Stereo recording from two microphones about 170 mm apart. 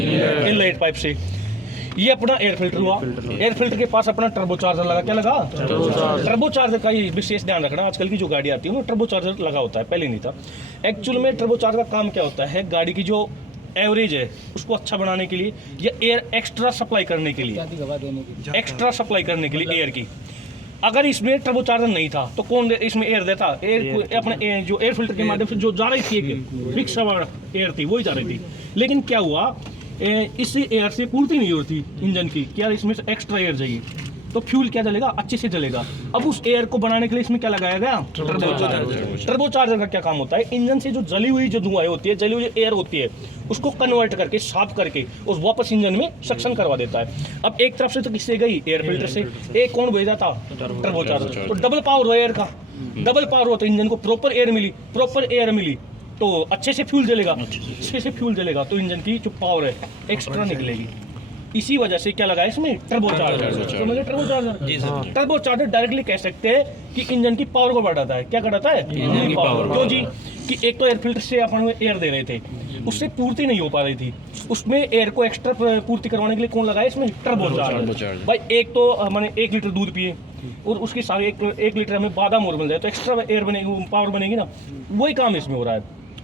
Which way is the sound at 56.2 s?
55° right (ahead or behind).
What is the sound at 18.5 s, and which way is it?
A man's voice, 45° right (ahead or behind).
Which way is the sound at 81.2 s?
45° right (ahead or behind).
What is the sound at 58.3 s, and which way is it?
Speech, 50° right (ahead or behind).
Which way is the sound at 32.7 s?
35° right (ahead or behind).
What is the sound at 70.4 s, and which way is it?
Speech, 50° right (ahead or behind).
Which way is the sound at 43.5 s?
40° right (ahead or behind).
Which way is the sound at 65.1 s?
50° right (ahead or behind).